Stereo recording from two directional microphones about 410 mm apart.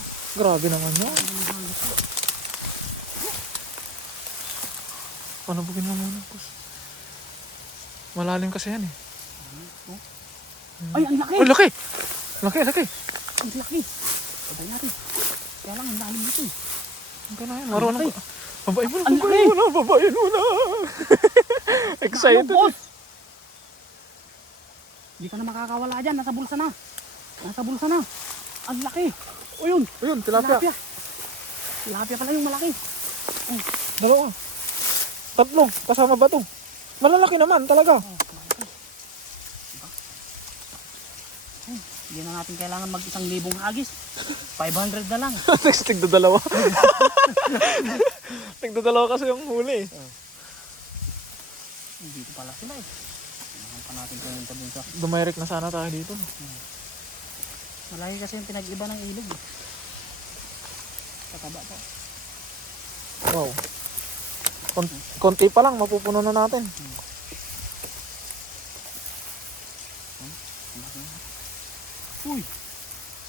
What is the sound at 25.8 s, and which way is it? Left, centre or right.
Speech, centre.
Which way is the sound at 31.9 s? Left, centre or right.
Centre.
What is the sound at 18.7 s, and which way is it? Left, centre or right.
Speech, centre.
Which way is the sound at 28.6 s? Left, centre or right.
Centre.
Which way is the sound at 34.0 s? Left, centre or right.
Centre.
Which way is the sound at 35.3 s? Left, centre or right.
Centre.